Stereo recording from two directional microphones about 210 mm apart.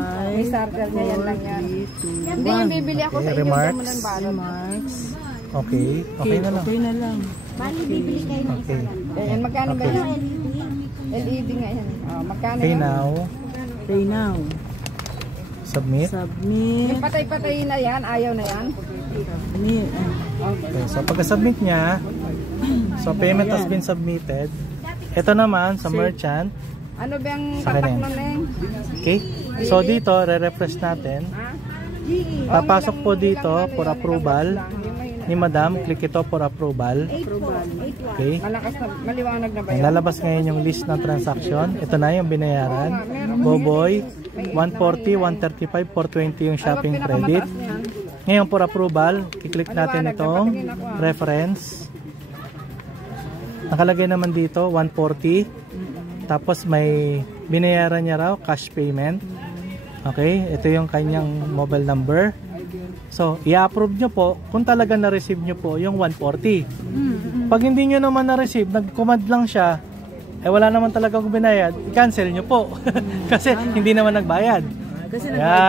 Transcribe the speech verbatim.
May circle-nya yan lang yan. Hindi yung bibili ako sa inyo. Remarks. Remarks. Okay. Okay na lang. Okay na lang. Bali, bibili kayo ng isa lang. Ayan, magkano ba yan? L E D nga yan. Oh, magkano yan? Pay now. Pay now. Submit. Submit. Yung patay-patay na yan, ayaw na yan. Submit. Okay, so pagka-submit niya, so payment has been submitted. Ito naman sa merchant. Ano ba yung tatak nun eh? Okay. So dito, re-refresh natin. Papasok po dito for approval ni Madam. Click ito for approval. Okay. Maliwanag na ba yun? Lalabas ngayon yung list ng transaction. Ito na yung binayaran. Boboy, one forty, one thirty-five, four twenty yung shopping credit. Ngayon for approval, i-click natin itong reference. Nakalagay naman dito, one forty. Tapos may binayaran niya raw, cash payment. Okay, ito yung kanyang mobile number. So, i-approve nyo po kung talaga na-receive nyo po yung one forty. Pag hindi nyo naman na-receive, nag-command lang siya, eh wala naman talagang binayad, i-cancel nyo po. Kasi hindi naman nagbayad. Kasi nagbayad.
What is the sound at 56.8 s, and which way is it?
Speech, 15° right (ahead or behind).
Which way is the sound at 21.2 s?
15° right (ahead or behind).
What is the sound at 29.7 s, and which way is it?
Speech, 10° right (ahead or behind).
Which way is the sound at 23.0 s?
15° right (ahead or behind).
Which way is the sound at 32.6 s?
10° right (ahead or behind).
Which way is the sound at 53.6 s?
15° right (ahead or behind).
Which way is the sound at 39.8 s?
10° right (ahead or behind).